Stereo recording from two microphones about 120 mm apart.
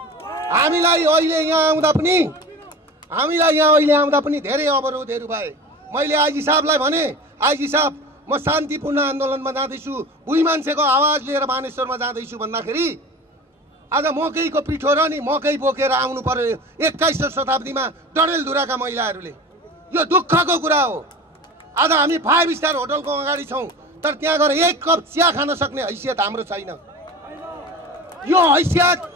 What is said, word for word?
हामीलाई अहिले यहाँ आउँदा पनि हामीलाई यहाँ अहिले आउँदा पनि धेरै अवरोधहरू भए। मैले आइजी साहबलाई भने, आइजी साहब म शान्तिपूर्ण आन्दोलनमा जाँदैछु, भुइँ मान्छेको आवाज लिएर बानेश्वरमा जाँदैछु भन्दाखेरि आज मकैको पिठो र नि मकै बोकेर आउनु पर्यो एक्काइसौँ शताब्दीमा डडेलधुराका महिलाहरूले। यो दुःखको कुरा हो। आज हामी फाइभ स्टार होटलको अगाडि छौँ, तर त्यहाँ गएर एक कप चिया खान सक्ने हैसियत हाम्रो छैन। यो हैसियत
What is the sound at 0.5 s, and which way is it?
A man's voice, 20° right (ahead or behind).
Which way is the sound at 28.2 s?
20° right (ahead or behind).